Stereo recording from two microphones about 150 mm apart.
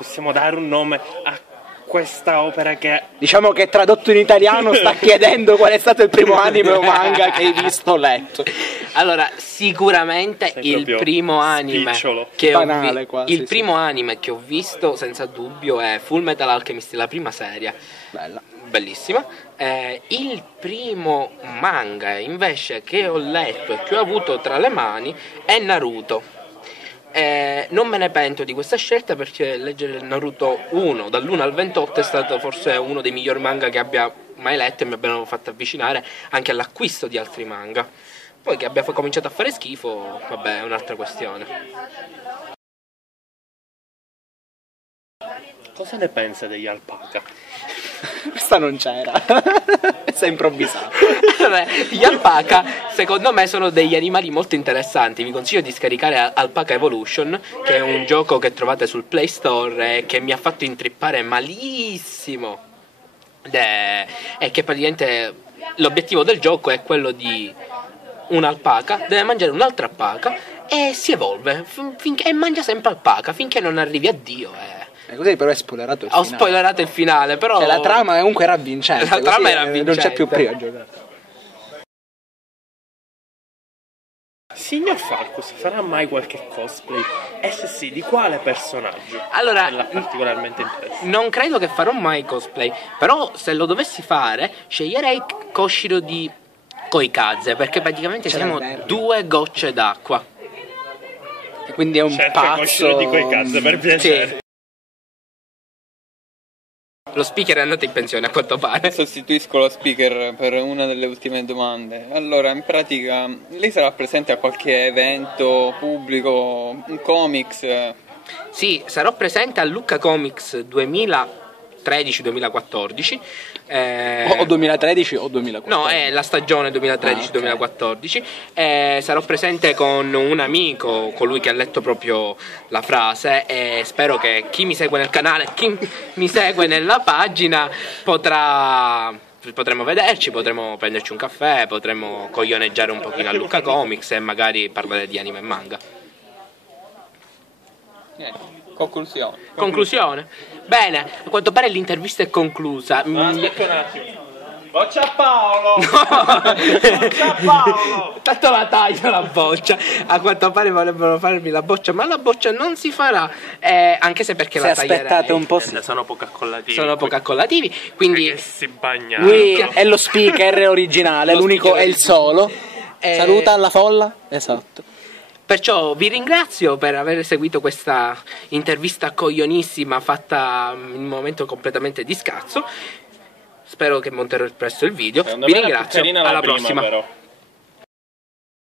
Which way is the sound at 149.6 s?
10° right (ahead or behind).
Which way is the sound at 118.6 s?
Centre (ahead or behind).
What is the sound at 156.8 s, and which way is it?
A man's voice, 15° left (ahead or behind).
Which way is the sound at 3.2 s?
10° right (ahead or behind).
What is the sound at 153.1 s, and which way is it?
Speech, 70° right (ahead or behind).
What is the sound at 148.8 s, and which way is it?
Speech, 35° right (ahead or behind).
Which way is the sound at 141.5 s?
Centre (ahead or behind).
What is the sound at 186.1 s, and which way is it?
Speech, 40° right (ahead or behind).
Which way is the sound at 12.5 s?
10° right (ahead or behind).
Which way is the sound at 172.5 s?
45° left (ahead or behind).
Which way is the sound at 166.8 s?
Centre (ahead or behind).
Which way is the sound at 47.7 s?
Centre (ahead or behind).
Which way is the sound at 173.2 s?
40° right (ahead or behind).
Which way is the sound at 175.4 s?
5° left (ahead or behind).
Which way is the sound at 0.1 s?
60° right (ahead or behind).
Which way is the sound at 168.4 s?
15° right (ahead or behind).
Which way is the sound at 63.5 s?
Centre (ahead or behind).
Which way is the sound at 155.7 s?
Centre (ahead or behind).